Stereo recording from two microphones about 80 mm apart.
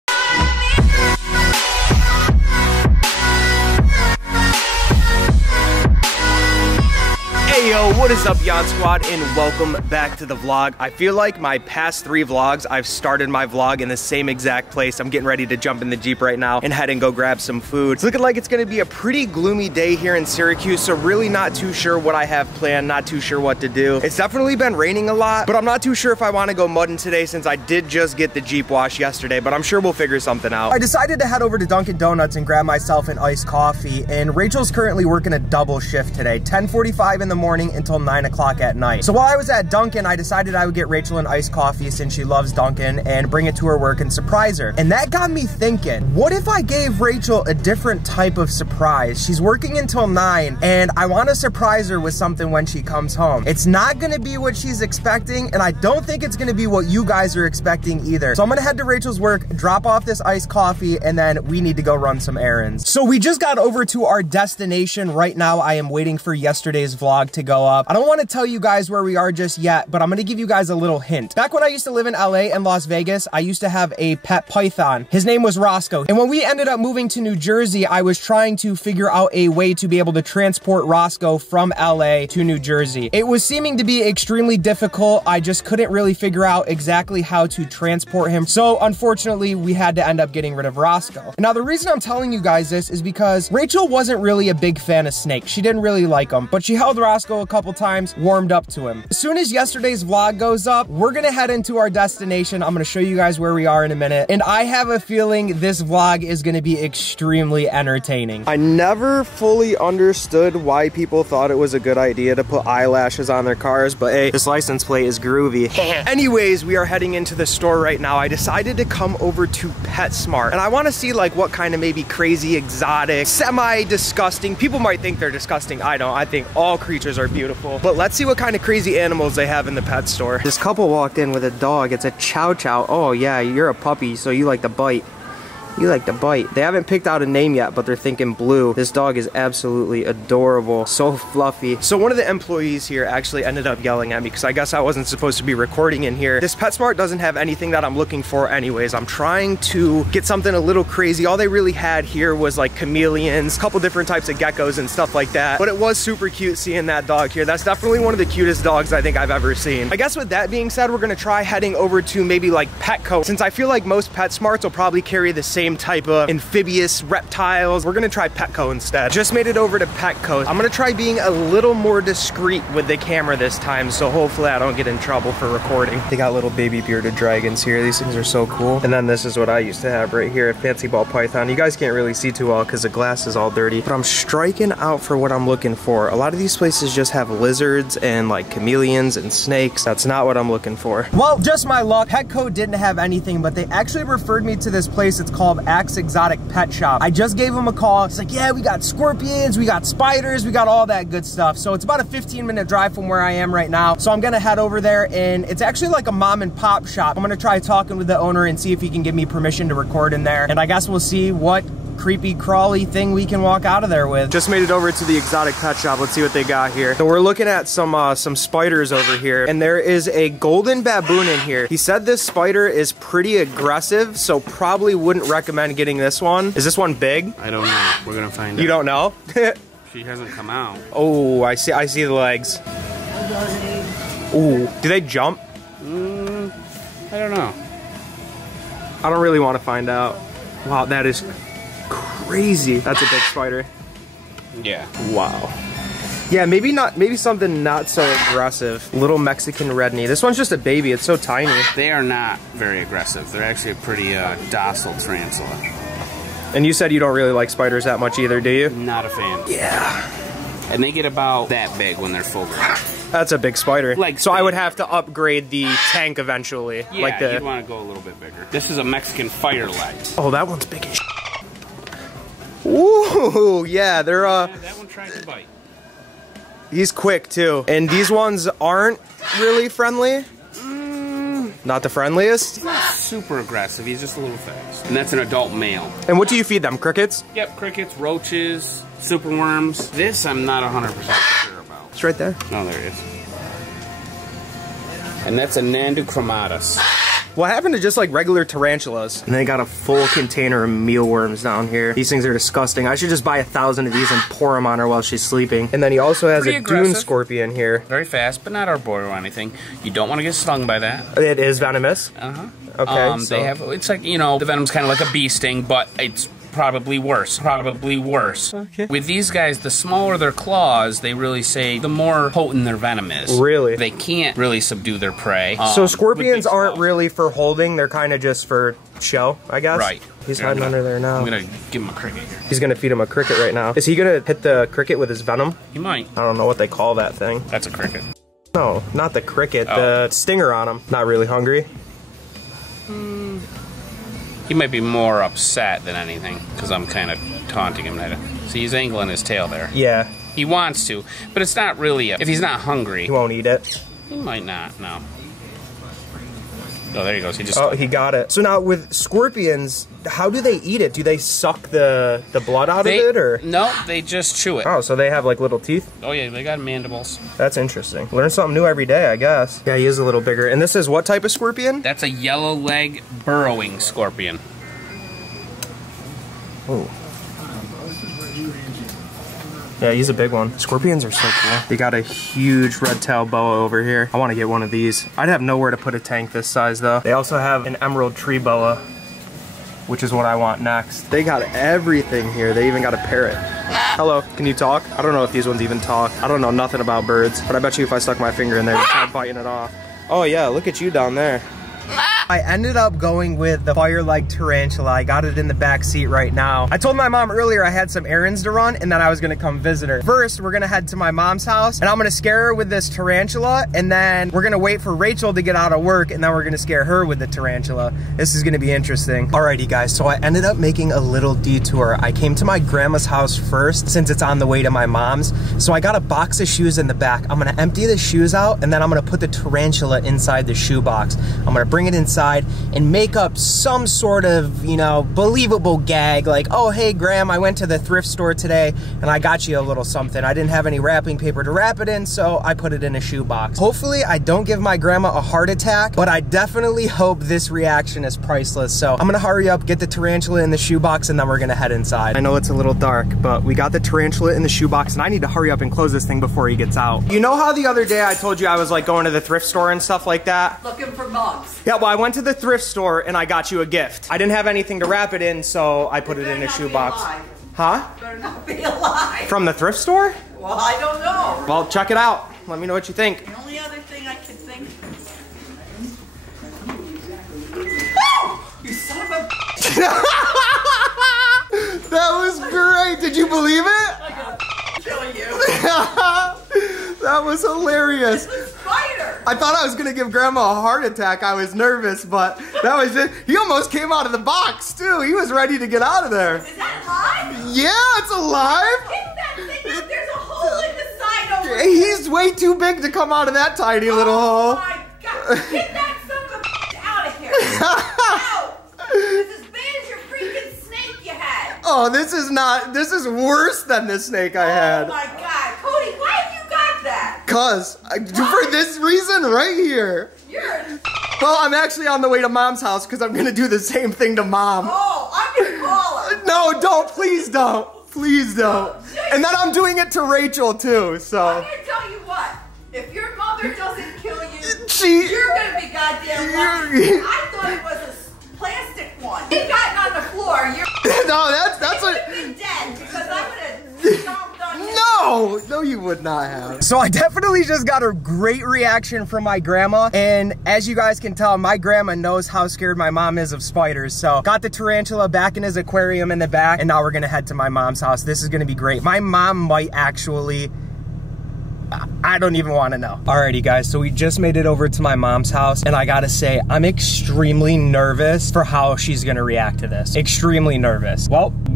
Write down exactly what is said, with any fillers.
Hey yo, what is up Yon Squad, and welcome back to the vlog. I feel like my past three vlogs, I've started my vlog in the same exact place. I'm getting ready to jump in the Jeep right now and head and go grab some food. It's looking like it's gonna be a pretty gloomy day here in Syracuse, so really not too sure what I have planned, not too sure what to do. It's definitely been raining a lot, but I'm not too sure if I wanna go mudding today since I did just get the Jeep washed yesterday, but I'm sure we'll figure something out. I decided to head over to Dunkin' Donuts and grab myself an iced coffee, and Rachel's currently working a double shift today, ten forty-five in the morning until nine o'clock at night. So while I was at Dunkin', I decided I would get Rachel an iced coffee since she loves Dunkin' and bring it to her work and surprise her. And that got me thinking, what if I gave Rachel a different type of surprise? She's working until nine and I want to surprise her with something when she comes home. It's not going to be what she's expecting, and I don't think it's going to be what you guys are expecting either. So I'm going to head to Rachel's work, drop off this iced coffee, and then we need to go run some errands. So we just got over to our destination. Right now I am waiting for yesterday's vlog to go up. I don't want to tell you guys where we are just yet, but I'm going to give you guys a little hint. Back when I used to live in L A and Las Vegas, I used to have a pet python. His name was Roscoe. And when we ended up moving to New Jersey, I was trying to figure out a way to be able to transport Roscoe from L A to New Jersey. It was seeming to be extremely difficult. I just couldn't really figure out exactly how to transport him. So unfortunately, we had to end up getting rid of Roscoe. Now, the reason I'm telling you guys this is because Rachel wasn't really a big fan of snakes. She didn't really like them, but she held Roscoe a couple times, warmed up to him. As soon as yesterday's vlog goes up, we're gonna head into our destination. I'm gonna show you guys where we are in a minute, and I have a feeling this vlog is gonna be extremely entertaining. I never fully understood why people thought it was a good idea to put eyelashes on their cars, but hey, this license plate is groovy. Anyways, we are heading into the store right now. I decided to come over to PetSmart, and I want to see like what kind of maybe crazy, exotic, semi-disgusting, people might think they're disgusting, I don't, I think all creatures are beautiful, but let's see what kind of crazy animals they have in the pet store. This couple walked in with a dog. It's a Chow Chow. Oh yeah, you're a puppy, so you like to bite. You like to bite. They haven't picked out a name yet, but they're thinking Blue. This dog is absolutely adorable. So fluffy. So one of the employees here actually ended up yelling at me because I guess I wasn't supposed to be recording in here. This PetSmart doesn't have anything that I'm looking for anyways. I'm trying to get something a little crazy. All they really had here was like chameleons, a couple different types of geckos and stuff like that. But it was super cute seeing that dog here. That's definitely one of the cutest dogs I think I've ever seen. I guess with that being said, we're gonna try heading over to maybe like Petco. Since I feel like most PetSmarts will probably carry the same Same type of amphibious reptiles. We're gonna try Petco instead. Just made it over to Petco. I'm gonna try being a little more discreet with the camera this time, so hopefully I don't get in trouble for recording. They got little baby bearded dragons here. These things are so cool. And then this is what I used to have right here, a fancy ball python. You guys can't really see too well because the glass is all dirty, but I'm striking out for what I'm looking for. A lot of these places just have lizards and like chameleons and snakes. That's not what I'm looking for. Well, just my luck. Petco didn't have anything, but they actually referred me to this place. It's called Axe Exotic Pet Shop. I just gave them a call. It's like, yeah, we got scorpions, we got spiders, we got all that good stuff. So it's about a fifteen minute drive from where I am right now. So I'm gonna head over there, and it's actually like a mom and pop shop. I'm gonna try talking with the owner and see if he can give me permission to record in there. And I guess we'll see what creepy crawly thing we can walk out of there with. Just made it over to the exotic pet shop. Let's see what they got here. So we're looking at some uh, some spiders over here, and there is a golden baboon in here. He said this spider is pretty aggressive, so probably wouldn't recommend getting this one. Is this one big? I don't know. We're gonna find out. You don't know? She hasn't come out. Oh, I see. I see the legs. Ooh, do they jump? Mm, I don't know. I don't really want to find out. Wow, that is crazy. That's a big spider. Yeah. Wow. Yeah, maybe not, maybe something not so aggressive. Little Mexican red knee. This one's just a baby. It's so tiny. They are not very aggressive. They're actually a pretty uh, docile tarantula. And you said you don't really like spiders that much either, do you? Not a fan. Yeah. And they get about that big when they're full grown. That's a big spider. Like, so I would have to upgrade the tank eventually. Yeah, like the... you'd want to go a little bit bigger. This is a Mexican fire light. Oh, that one's big as shit. Ooh, yeah, they're uh. Yeah, that one tried to bite. He's quick too, and these ones aren't really friendly. Mm, Not the friendliest? He's not super aggressive, he's just a little fast. And that's an adult male. And what do you feed them, crickets? Yep, crickets, roaches, superworms. This I'm not one hundred percent sure about. It's right there. Oh, there it is. And that's a Nandu chromatus. What happened to just like regular tarantulas? And they got a full container of mealworms down here. These things are disgusting. I should just buy a thousand of these and pour them on her while she's sleeping. And then he also has Pretty a aggressive. dune scorpion here. Very fast, but not arboreal or anything. You don't want to get stung by that. It is venomous? Uh-huh. Okay, um, so. They have, it's like, you know, the venom's kind of like a bee sting, but it's probably worse. Probably worse. Okay. With these guys, the smaller their claws, they really say the more potent their venom is. Really? They can't really subdue their prey. Um, so scorpions aren't really for holding, they're kind of just for show, I guess? Right. He's hiding under there now. I'm gonna give him a cricket here. He's gonna feed him a cricket right now. Is he gonna hit the cricket with his venom? He might. I don't know what they call that thing. That's a cricket. No, not the cricket, oh. the stinger on him. Not really hungry? Mm. He might be more upset than anything, because I'm kind of taunting him. See, he's angling his tail there. Yeah. He wants to, but it's not really, a, if he's not hungry. He won't eat it? He might not, no. Oh, there he goes. He just. Oh, he got it. So now with scorpions, how do they eat it? Do they suck the, the blood out they, of it, or? No, they just chew it. Oh, so they have like little teeth? Oh yeah, they got mandibles. That's interesting. Learn something new every day, I guess. Yeah, he is a little bigger. And this is what type of scorpion? That's a yellow leg burrowing scorpion. Oh. Yeah, he's a big one. Scorpions are so cool. They got a huge red-tailed boa over here. I want to get one of these. I'd have nowhere to put a tank this size, though. They also have an emerald tree boa, which is what I want next. They got everything here. They even got a parrot. Hello, can you talk? I don't know if these ones even talk. I don't know nothing about birds, but I bet you if I stuck my finger in there, you'd start biting it off. Oh yeah, look at you down there. I ended up going with the fire-leg tarantula. I got it in the back seat right now. I told my mom earlier I had some errands to run and then I was gonna come visit her. First, we're gonna head to my mom's house and I'm gonna scare her with this tarantula, and then we're gonna wait for Rachel to get out of work, and then we're gonna scare her with the tarantula. This is gonna be interesting. Alrighty guys, so I ended up making a little detour. I came to my grandma's house first since it's on the way to my mom's. So I got a box of shoes in the back. I'm gonna empty the shoes out and then I'm gonna put the tarantula inside the shoe box. I'm gonna bring it inside and make up some sort of, you know, believable gag like, oh, hey, Graham, I went to the thrift store today and I got you a little something. I didn't have any wrapping paper to wrap it in, so I put it in a shoe box. Hopefully, I don't give my grandma a heart attack, but I definitely hope this reaction is priceless. So I'm gonna hurry up, get the tarantula in the shoe box, and then we're gonna head inside. I know it's a little dark, but we got the tarantula in the shoe box, and I need to hurry up and close this thing before he gets out. You know how the other day I told you I was like going to the thrift store and stuff like that? Looking for mugs. Yeah, well, I went to the thrift store and I got you a gift. I didn't have anything to wrap it in, so I put it, it in a shoebox. Huh? It better not be alive. From the thrift store? Well, I don't know. Well, check it out. Let me know what you think. The only other thing I can think. You son of a. That was great. Did you believe it? I gotta kill you. That was hilarious. It's a spider. I thought I was gonna give Grandma a heart attack. I was nervous, but that was it. He almost came out of the box too. He was ready to get out of there. Is that alive? Yeah, it's alive. Get that thing out. There's a hole in the side over here. He's way too big to come out of that tiny oh little hole. Oh my God! Get that son of a out of here. Out. It's as big as your freaking snake you had. Oh, this is not. This is worse than the snake I had. Oh my God, Cody, why have you got that? Cause I, for this reason right here. You're. Well, I'm actually on the way to Mom's house because I'm gonna do the same thing to Mom. Oh, I'm gonna call her. No, don't. Please don't. Please don't. And then I'm doing it to Rachel too. So. I'm gonna tell you what. If your mother doesn't kill you, she, you're gonna be goddamn lucky. I thought it was a plastic one. You've gotten on the floor. You're. No, that's that's what. You've been dead because I'm gonna stomp on you. No, no, you would not have. So I definitely just got a great reaction from my grandma, and as you guys can tell, my grandma knows how scared my mom is of spiders. So got the tarantula back in his aquarium in the back, and now we're gonna head to my mom's house. This is gonna be great. My mom might actually. I don't even want to know. Alrighty guys, so we just made it over to my mom's house, and I gotta say, I'm extremely nervous for how she's gonna react to this. Extremely nervous. Well.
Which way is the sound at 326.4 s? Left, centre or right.
Left.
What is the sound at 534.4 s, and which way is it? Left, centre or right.
Speech, centre.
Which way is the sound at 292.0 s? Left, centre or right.
Centre.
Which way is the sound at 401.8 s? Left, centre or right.
Centre.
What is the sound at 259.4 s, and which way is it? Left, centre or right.
Speech, centre.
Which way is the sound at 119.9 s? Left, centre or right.
Centre.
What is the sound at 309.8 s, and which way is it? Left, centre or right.
Speech, centre.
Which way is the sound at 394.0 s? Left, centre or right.
Centre.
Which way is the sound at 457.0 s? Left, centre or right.
Centre.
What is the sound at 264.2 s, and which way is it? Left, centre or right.
Speech, centre.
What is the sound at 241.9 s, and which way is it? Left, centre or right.
Music, centre.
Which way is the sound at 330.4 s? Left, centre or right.
Centre.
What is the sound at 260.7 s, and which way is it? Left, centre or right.
Speech, right.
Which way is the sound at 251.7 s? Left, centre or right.
Right.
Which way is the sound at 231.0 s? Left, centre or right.
Centre.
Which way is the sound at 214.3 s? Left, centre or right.
Centre.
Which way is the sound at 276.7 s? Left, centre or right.
Centre.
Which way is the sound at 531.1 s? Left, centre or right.
Centre.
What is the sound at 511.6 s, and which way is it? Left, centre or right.
A woman's voice, centre.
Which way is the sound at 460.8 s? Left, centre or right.
Centre.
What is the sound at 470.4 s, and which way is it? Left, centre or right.
A man's voice, centre.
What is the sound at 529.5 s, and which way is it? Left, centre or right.
Speech, left.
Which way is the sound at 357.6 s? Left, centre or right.
Left.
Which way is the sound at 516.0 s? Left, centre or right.
Centre.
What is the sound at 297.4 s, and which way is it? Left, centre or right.
Speech, centre.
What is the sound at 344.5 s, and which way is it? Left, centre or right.
Speech, centre.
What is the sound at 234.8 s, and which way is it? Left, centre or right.
Speech, centre.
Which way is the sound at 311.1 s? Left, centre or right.
Left.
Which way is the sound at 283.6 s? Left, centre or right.
Right.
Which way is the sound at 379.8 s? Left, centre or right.
Left.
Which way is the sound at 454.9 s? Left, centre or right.
Left.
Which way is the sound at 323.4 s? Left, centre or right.
Centre.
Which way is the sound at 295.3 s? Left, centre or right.
Right.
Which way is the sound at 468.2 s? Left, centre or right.
Centre.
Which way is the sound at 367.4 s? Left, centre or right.
Left.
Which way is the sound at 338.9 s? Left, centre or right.
Left.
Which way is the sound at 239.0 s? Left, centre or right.
Centre.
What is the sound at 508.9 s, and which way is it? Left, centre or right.
Chuckle, centre.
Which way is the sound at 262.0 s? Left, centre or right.
Right.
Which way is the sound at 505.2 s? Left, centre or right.
Centre.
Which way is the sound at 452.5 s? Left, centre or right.
Centre.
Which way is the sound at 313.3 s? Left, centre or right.
Centre.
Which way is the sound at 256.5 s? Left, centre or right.
Centre.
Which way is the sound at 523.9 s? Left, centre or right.
Centre.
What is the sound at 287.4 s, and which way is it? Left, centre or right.
Speech, centre.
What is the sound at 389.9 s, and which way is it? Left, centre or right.
Speech, centre.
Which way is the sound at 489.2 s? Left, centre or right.
Centre.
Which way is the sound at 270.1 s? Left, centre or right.
Centre.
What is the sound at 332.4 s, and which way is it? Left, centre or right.
Speech, centre.